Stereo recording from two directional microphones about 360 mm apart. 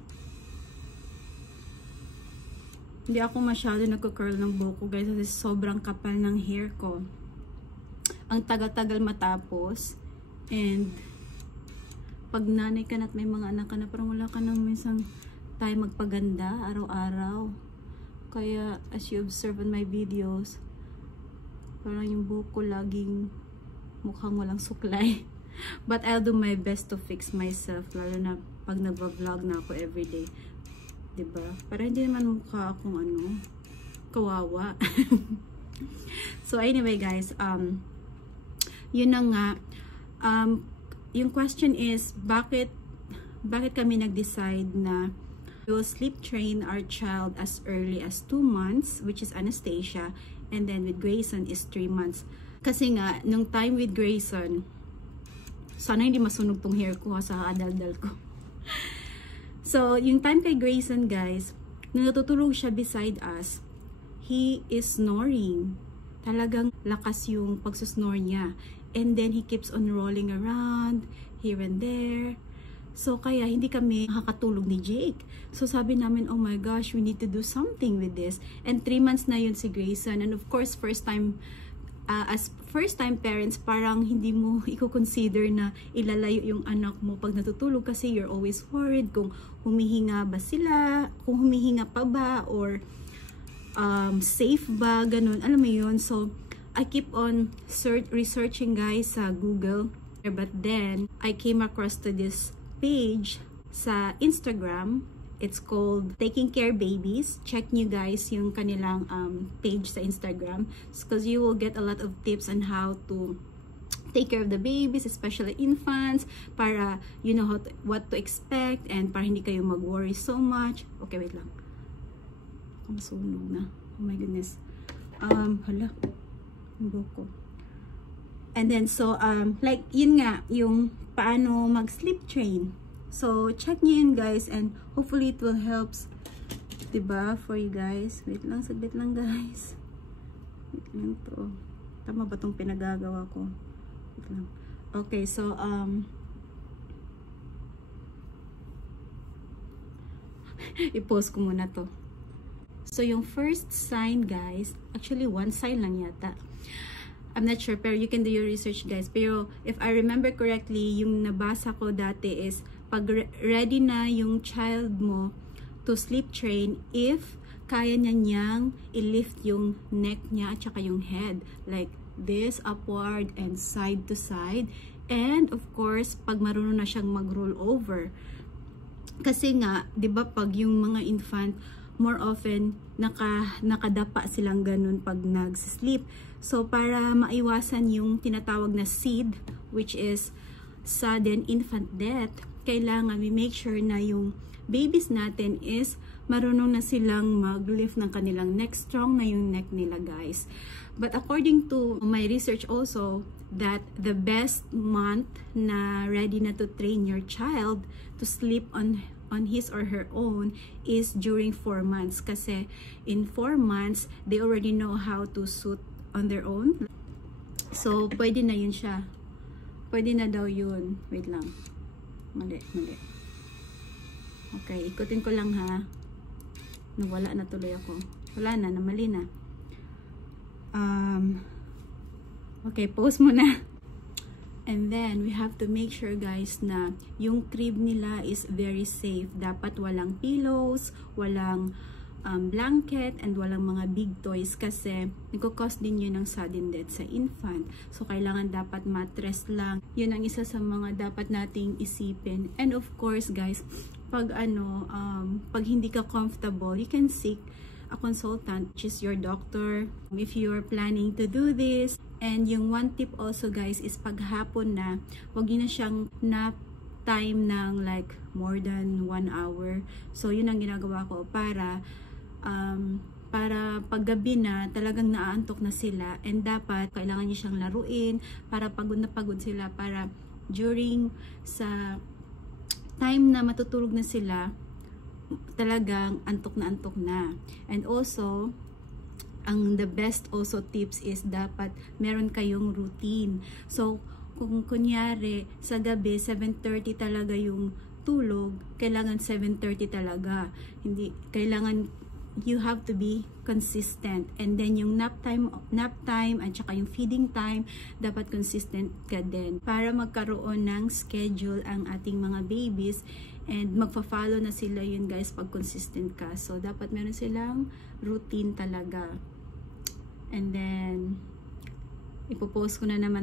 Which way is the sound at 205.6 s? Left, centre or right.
Centre.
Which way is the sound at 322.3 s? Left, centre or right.
Centre.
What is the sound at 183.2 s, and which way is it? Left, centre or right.
A woman's voice, centre.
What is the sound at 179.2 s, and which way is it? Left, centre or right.
A woman's voice, centre.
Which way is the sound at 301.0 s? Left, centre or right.
Centre.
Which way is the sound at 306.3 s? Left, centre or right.
Centre.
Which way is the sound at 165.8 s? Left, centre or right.
Centre.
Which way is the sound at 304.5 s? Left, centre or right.
Centre.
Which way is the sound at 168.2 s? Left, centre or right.
Centre.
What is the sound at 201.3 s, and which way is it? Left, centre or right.
Speech, centre.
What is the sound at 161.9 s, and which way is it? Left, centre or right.
A woman's voice, centre.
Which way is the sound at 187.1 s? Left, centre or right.
Centre.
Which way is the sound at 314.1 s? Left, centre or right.
Centre.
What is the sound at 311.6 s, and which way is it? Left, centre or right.
A woman's voice, left.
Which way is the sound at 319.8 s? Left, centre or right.
Centre.